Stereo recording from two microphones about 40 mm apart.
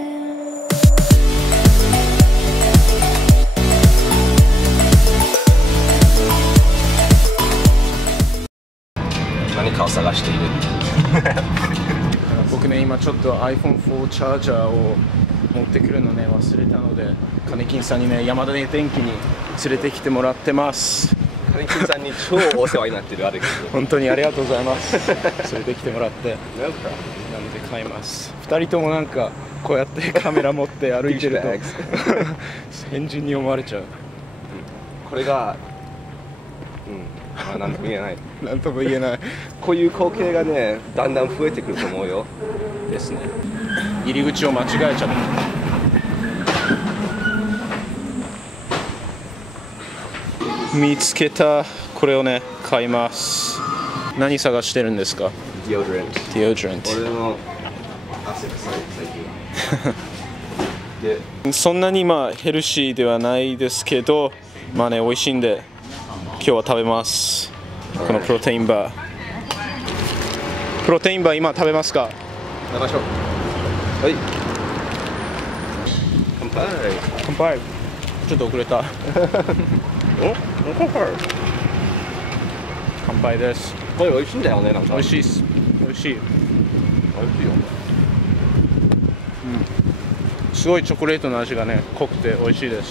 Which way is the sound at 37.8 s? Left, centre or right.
Centre.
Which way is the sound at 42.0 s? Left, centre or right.
Right.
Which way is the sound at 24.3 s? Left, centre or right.
Centre.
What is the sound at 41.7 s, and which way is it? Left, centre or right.
Speech, centre.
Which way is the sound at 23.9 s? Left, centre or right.
Centre.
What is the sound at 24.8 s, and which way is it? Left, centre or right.
Speech, centre.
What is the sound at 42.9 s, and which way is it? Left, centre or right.
Speech, centre.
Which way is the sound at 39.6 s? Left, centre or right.
Right.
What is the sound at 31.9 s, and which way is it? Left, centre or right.
Speech, centre.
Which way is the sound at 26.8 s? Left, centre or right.
Centre.